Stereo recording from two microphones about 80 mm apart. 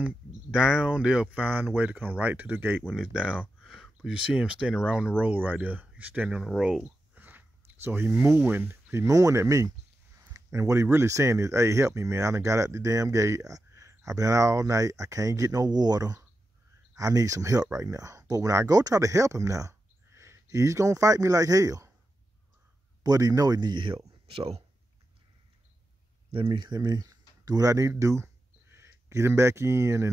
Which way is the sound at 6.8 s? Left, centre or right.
Right.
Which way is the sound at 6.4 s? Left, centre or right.
Centre.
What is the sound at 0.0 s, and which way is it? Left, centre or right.
Speech, centre.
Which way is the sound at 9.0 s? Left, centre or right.
Right.